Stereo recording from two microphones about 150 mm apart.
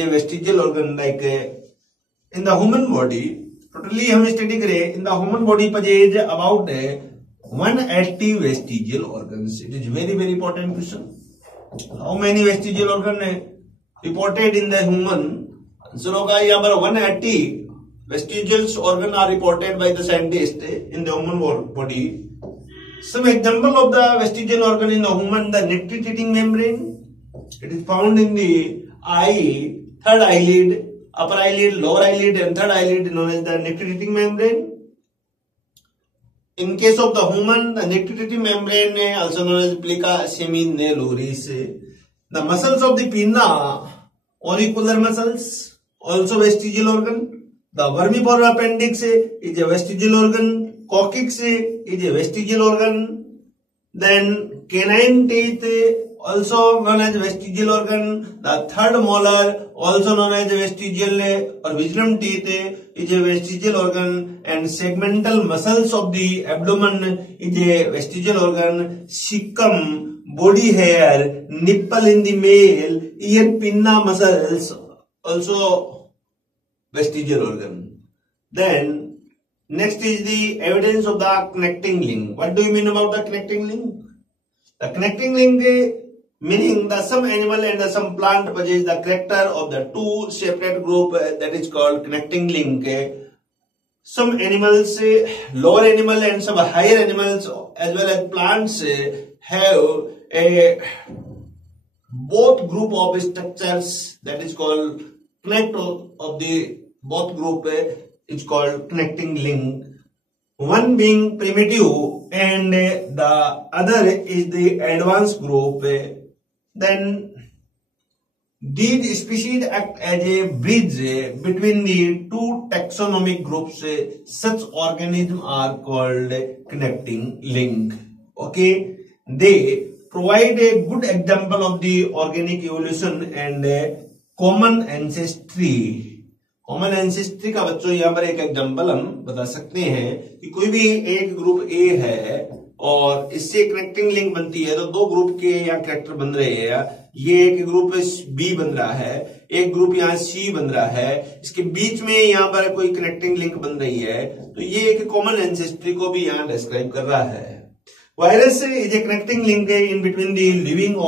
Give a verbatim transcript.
vestigial organ like uh, in the human body, totally hemostatic ray in the human body possesses about uh, one hundred eighty vestigial organs. It is very very important question. How many vestigial organs uh, reported in the human? Answer hoga यहाँ पर one hundred eighty vestigial organs are reported by the scientists in the human body. Some example of the vestigial organ in the human: the nitricating membrane. It is found in the eye, third eyelid, upper eyelid, lower eyelid, and third eyelid, known as the nitricating membrane. In case of the human, the nitricating membrane, also known as plica seminaloris. The muscles of the pinna, auricular muscles, also vestigial organ. The vermiform appendix is a vestigial organ. Coccyx is a vestigial organ. Then canine teeth, also known as vestigial organ. The third molar, also known as vestigial or wisdom teeth, is a vestigial organ. And segmental muscles of the abdomen is a vestigial organ. Cecum, body hair, nipple in the male, ear pinna muscles, also vestigial organ. Then next is the evidence of the connecting link. What do you mean about the connecting link? The connecting link meaning that some animal and some plant possess the character of the two separate group, that is called connecting link. Some animals, lower animal and some higher animals as well as plants have a both group of structures, that is called connect of the both group is called connecting link. One being primitive and the other is the advanced group. Then these species act as a bridge between the two taxonomic groups. Such organisms are called connecting link. Okay, they provide a good example of the organic evolution and common ancestry. Common ancestry का बच्चों यहाँ पर एक example हम बता सकते हैं कि कोई भी एक ग्रुप ए है और इससे कनेक्टिंग लिंक बनती है तो दो ग्रुप के यहाँ कैरेक्टर बन रहे हैं. ये एक ग्रुप बी बन रहा है, एक ग्रुप यहाँ सी बन रहा है, इसके बीच में यहाँ पर कोई कनेक्टिंग लिंक बन रही है, तो ये एक कॉमन एंसेस्ट्री को भी यहाँ डिस्क्राइब कर रहा है. Virus is a connecting link in between the living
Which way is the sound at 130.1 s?
15° right (ahead or behind).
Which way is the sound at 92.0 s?
40° right (ahead or behind).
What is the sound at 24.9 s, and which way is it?
A man's voice, 20° right (ahead or behind).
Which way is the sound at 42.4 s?
20° right (ahead or behind).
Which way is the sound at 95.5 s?
35° right (ahead or behind).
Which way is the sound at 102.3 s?
30° right (ahead or behind).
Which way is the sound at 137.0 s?
20° right (ahead or behind).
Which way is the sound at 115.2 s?
15° right (ahead or behind).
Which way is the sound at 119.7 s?
15° right (ahead or behind).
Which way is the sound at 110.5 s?
20° right (ahead or behind).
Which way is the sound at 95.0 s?
10° right (ahead or behind).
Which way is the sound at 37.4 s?
30° right (ahead or behind).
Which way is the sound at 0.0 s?
30° right (ahead or behind).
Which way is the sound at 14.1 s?
20° right (ahead or behind).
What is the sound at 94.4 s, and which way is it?
Speech, 20° right (ahead or behind).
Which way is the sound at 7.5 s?
10° right (ahead or behind).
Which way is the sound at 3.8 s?
20° right (ahead or behind).